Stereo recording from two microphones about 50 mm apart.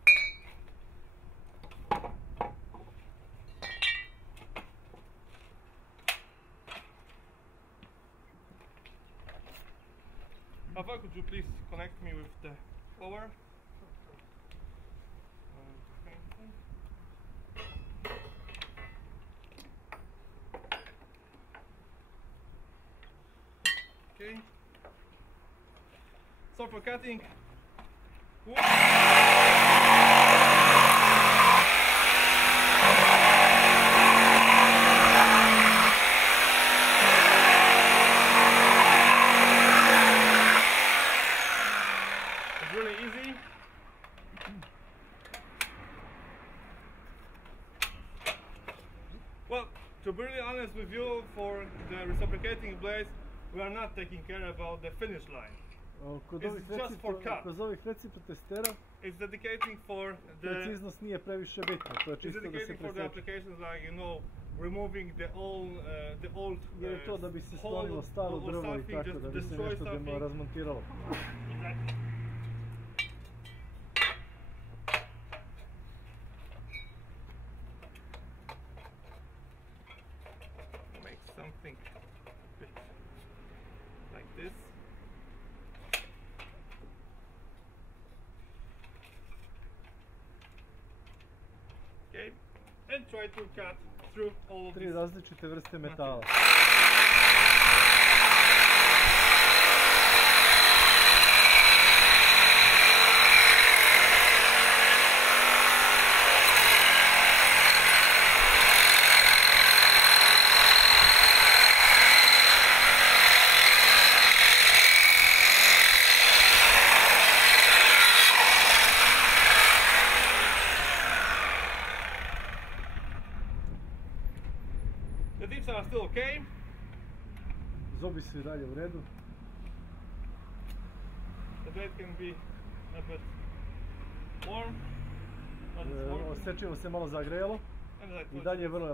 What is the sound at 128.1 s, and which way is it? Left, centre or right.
Speech, left.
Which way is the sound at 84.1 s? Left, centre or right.
Centre.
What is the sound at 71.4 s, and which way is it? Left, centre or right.
Speech, centre.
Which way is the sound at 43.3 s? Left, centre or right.
Right.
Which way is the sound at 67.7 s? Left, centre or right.
Left.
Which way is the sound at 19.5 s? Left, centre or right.
Right.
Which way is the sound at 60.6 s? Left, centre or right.
Left.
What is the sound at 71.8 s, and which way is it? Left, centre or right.
Vehicle, centre.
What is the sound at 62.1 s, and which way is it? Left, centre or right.
Speech, left.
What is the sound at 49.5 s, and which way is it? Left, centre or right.
Speech, centre.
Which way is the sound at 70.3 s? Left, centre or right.
Left.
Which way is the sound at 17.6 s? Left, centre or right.
Right.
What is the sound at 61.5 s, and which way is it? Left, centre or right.
Dishes, right.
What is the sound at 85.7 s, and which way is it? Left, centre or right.
Tick-tock, centre.